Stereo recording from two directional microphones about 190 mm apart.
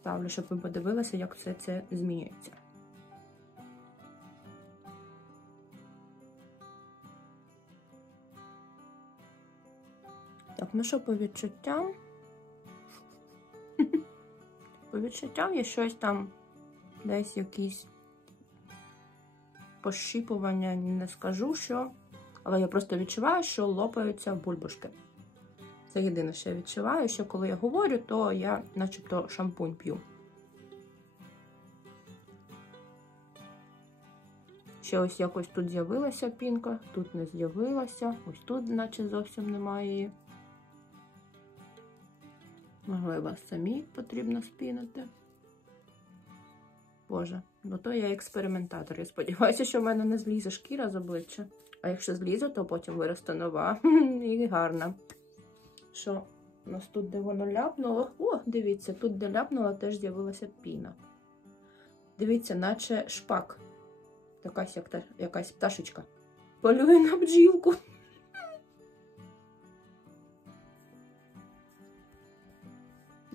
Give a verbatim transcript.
ставлю, щоб ви подивилися, як все це змінюється. Так, ну що по відчуттям? По відчуттям є щось там, десь якісь пощіпування, не скажу що, але я просто відчуваю, що лопаються бульбашки. Це єдине, що я відчуваю, що коли я говорю, то я начебто шампунь п'ю. Ще ось якось тут з'явилася пінка, тут не з'явилася, ось тут наче зовсім немає її. Можливо, самі потрібно спінити. Боже, ну то я експериментатор. Я сподіваюся, що в мене не злізе шкіра з обличчя. А якщо злізе, то потім виросте нова. І гарна. Що у нас тут, де воно ляпнуло? О, дивіться, тут, де ляпнуло, теж з'явилася піна. Дивіться, наче шпак. Якась, як та, якась пташечка. Полює на бджілку.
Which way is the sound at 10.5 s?
15° left (ahead or behind).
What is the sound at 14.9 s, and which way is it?
Speech, 10° left (ahead or behind).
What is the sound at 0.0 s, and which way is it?
Speech, 10° left (ahead or behind).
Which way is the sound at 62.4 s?
15° left (ahead or behind).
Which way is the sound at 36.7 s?
15° left (ahead or behind).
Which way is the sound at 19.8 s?
15° left (ahead or behind).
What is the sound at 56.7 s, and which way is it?
Speech, 15° left (ahead or behind).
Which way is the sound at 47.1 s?
15° left (ahead or behind).